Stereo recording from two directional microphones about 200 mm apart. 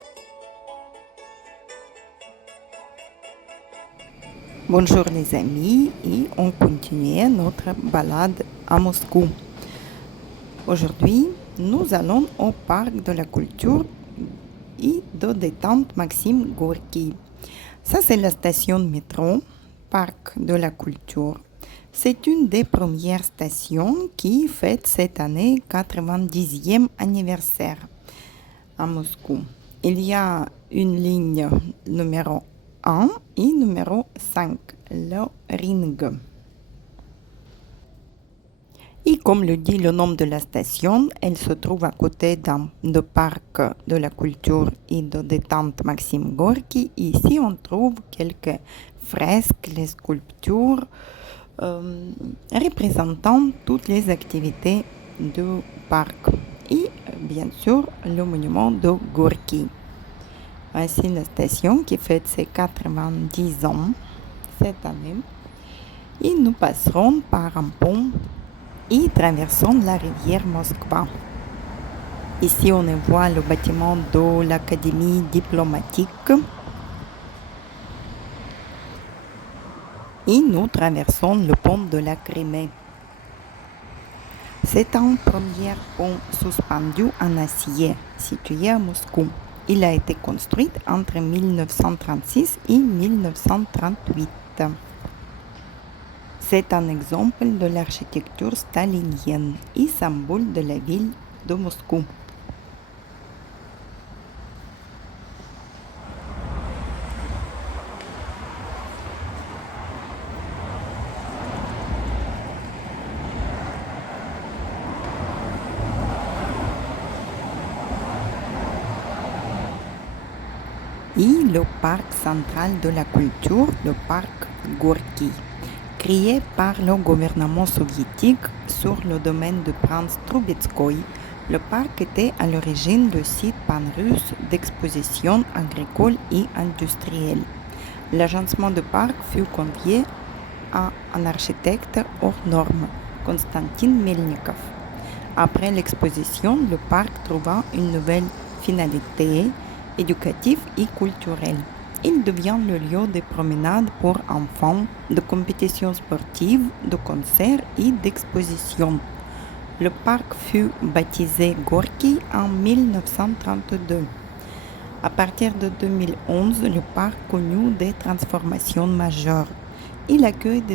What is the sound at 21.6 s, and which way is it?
A woman's voice, 40° right (ahead or behind).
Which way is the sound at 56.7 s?
40° right (ahead or behind).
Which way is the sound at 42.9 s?
40° right (ahead or behind).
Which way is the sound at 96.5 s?
45° right (ahead or behind).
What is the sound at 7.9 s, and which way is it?
A woman's voice, 45° right (ahead or behind).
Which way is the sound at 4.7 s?
40° right (ahead or behind).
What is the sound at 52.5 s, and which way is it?
Speech, 35° right (ahead or behind).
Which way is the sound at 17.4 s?
45° right (ahead or behind).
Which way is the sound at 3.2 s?
5° left (ahead or behind).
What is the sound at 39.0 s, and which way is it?
Speech, 40° right (ahead or behind).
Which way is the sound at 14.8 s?
40° right (ahead or behind).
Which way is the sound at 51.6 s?
25° right (ahead or behind).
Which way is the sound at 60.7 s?
35° right (ahead or behind).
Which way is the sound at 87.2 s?
45° right (ahead or behind).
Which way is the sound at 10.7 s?
40° right (ahead or behind).